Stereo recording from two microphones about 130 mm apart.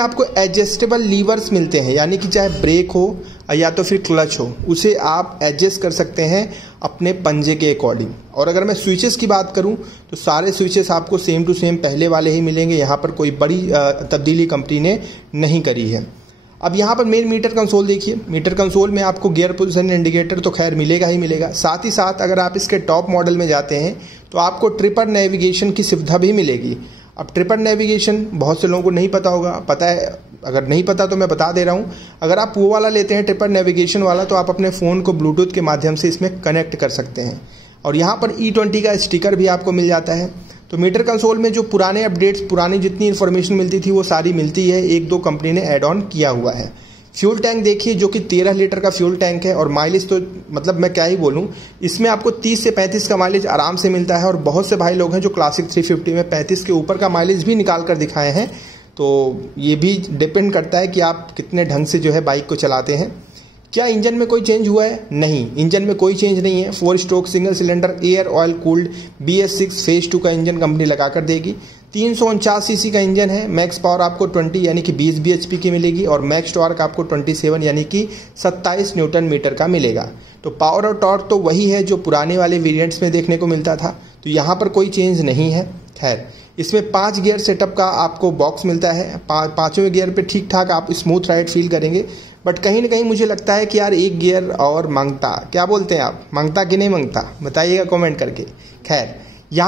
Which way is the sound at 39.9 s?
30° right (ahead or behind).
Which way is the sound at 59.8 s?
35° right (ahead or behind).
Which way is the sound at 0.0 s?
30° right (ahead or behind).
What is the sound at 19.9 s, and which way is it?
Speech, 35° right (ahead or behind).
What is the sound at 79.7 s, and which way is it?
A man's voice, 35° right (ahead or behind).